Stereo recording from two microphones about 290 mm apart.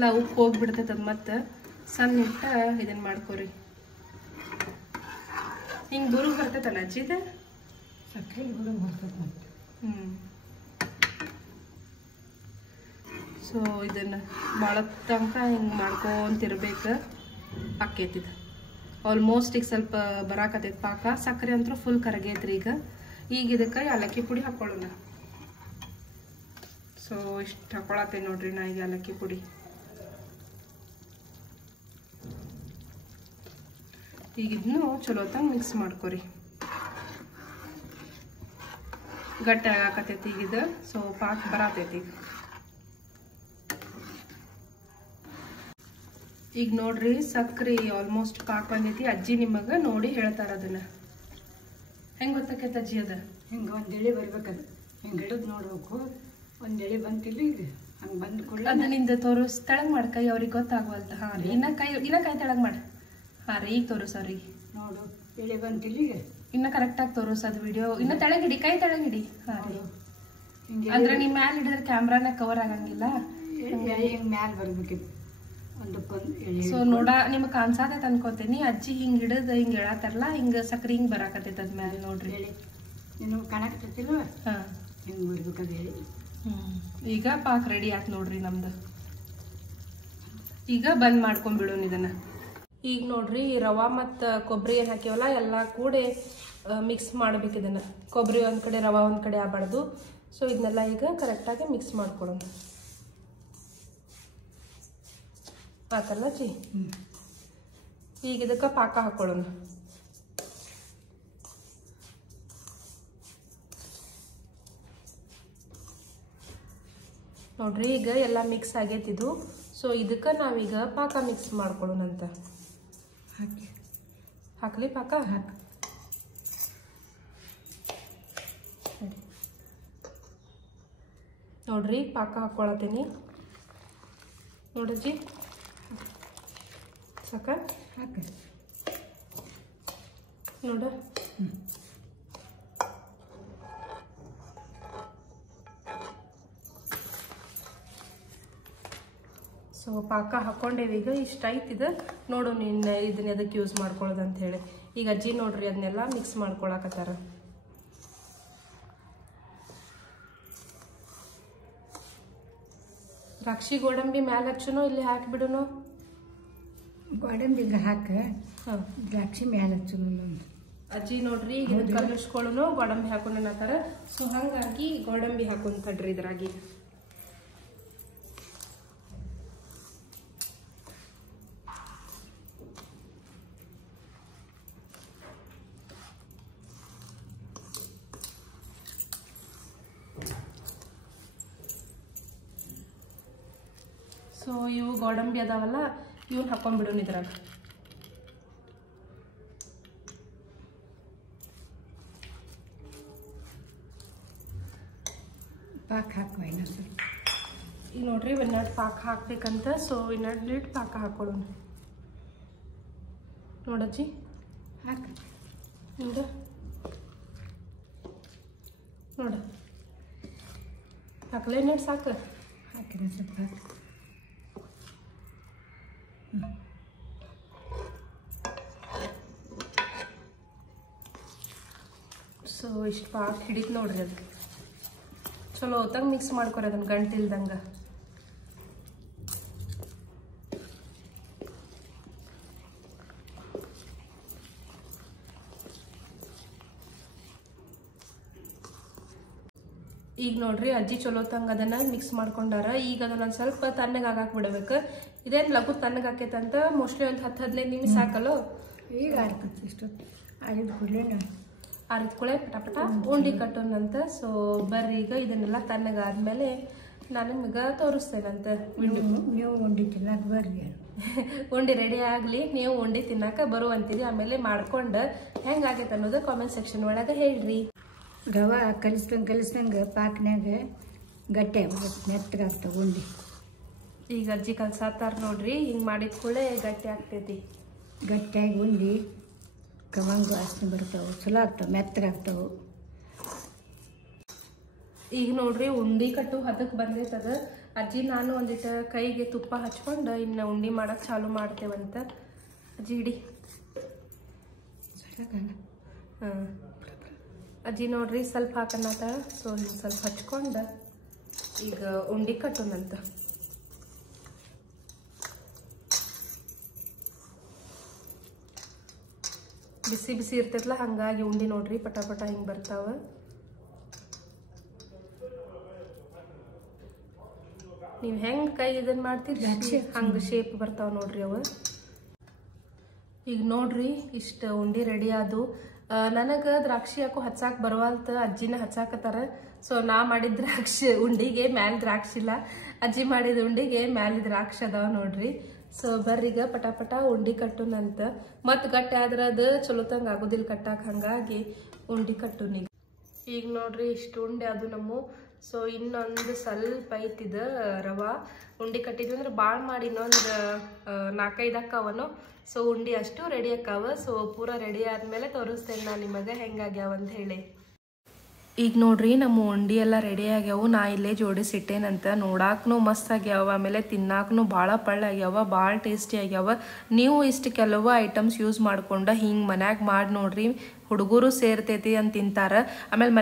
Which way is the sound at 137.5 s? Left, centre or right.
Centre.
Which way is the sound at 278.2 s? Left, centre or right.
Right.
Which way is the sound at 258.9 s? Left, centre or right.
Right.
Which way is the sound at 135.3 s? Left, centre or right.
Centre.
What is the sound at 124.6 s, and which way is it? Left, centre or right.
A woman's voice, centre.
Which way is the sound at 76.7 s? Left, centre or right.
Centre.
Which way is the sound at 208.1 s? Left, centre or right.
Right.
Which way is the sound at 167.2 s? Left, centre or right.
Right.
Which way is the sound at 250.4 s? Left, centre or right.
Centre.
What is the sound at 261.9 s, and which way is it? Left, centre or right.
A woman's voice, centre.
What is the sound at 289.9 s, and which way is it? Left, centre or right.
Speech, right.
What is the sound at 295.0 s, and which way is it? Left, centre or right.
A woman's voice, centre.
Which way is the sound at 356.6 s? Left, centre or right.
Centre.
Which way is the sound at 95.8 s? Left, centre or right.
Centre.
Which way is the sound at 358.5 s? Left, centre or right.
Centre.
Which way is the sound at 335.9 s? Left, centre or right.
Centre.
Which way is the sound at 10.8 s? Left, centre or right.
Centre.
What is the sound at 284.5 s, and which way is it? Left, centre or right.
A woman's voice, centre.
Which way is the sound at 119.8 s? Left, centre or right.
Centre.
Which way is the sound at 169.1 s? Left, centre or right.
Right.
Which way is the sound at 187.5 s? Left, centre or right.
Centre.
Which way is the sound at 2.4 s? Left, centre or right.
Centre.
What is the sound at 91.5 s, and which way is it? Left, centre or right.
A woman's voice, centre.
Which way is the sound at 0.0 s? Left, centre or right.
Centre.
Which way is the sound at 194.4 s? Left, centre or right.
Centre.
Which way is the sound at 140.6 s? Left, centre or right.
Centre.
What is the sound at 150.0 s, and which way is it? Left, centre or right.
A woman's voice, centre.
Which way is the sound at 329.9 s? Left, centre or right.
Centre.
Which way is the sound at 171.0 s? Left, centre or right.
Centre.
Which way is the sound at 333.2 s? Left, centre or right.
Centre.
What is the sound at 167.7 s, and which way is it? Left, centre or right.
A woman's voice, right.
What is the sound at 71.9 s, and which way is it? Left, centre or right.
A woman's voice, centre.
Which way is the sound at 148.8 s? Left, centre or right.
Centre.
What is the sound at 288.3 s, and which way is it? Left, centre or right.
Speech, right.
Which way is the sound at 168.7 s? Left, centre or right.
Centre.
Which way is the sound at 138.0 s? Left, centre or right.
Right.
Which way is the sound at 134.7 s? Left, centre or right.
Centre.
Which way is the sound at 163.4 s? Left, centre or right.
Centre.